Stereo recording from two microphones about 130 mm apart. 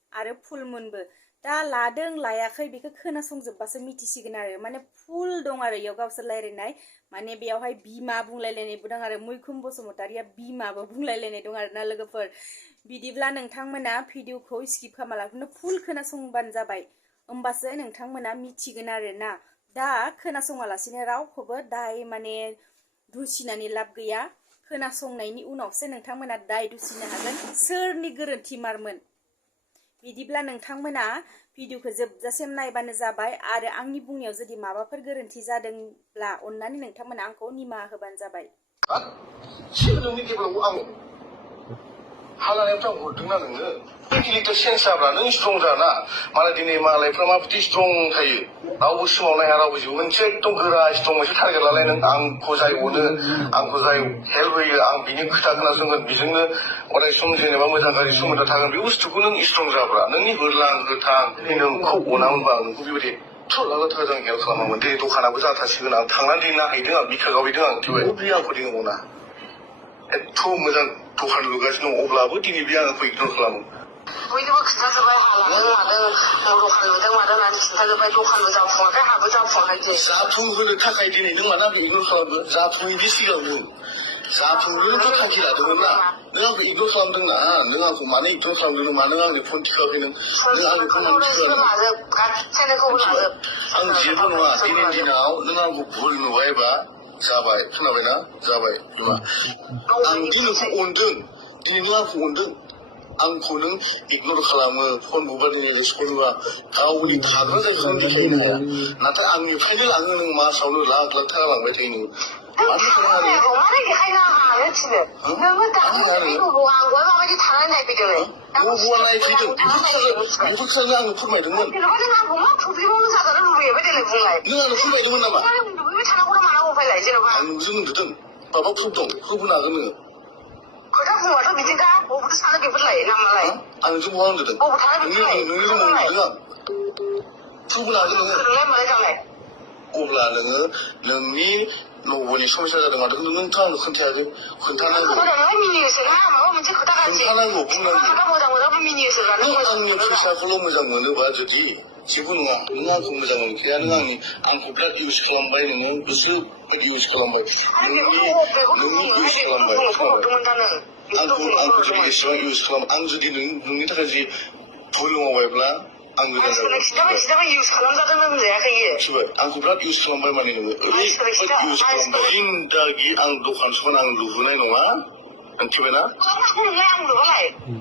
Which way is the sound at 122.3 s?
75° left (ahead or behind).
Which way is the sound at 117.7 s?
75° left (ahead or behind).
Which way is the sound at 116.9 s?
30° left (ahead or behind).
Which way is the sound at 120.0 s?
35° left (ahead or behind).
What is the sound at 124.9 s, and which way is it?
Speech, 35° left (ahead or behind).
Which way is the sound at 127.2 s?
35° left (ahead or behind).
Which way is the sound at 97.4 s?
40° left (ahead or behind).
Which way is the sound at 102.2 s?
30° left (ahead or behind).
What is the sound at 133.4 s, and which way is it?
A man's voice, 30° left (ahead or behind).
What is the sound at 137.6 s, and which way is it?
A man's voice, 25° left (ahead or behind).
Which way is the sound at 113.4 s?
70° left (ahead or behind).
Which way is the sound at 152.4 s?
65° left (ahead or behind).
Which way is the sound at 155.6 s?
55° left (ahead or behind).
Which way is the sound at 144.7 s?
70° left (ahead or behind).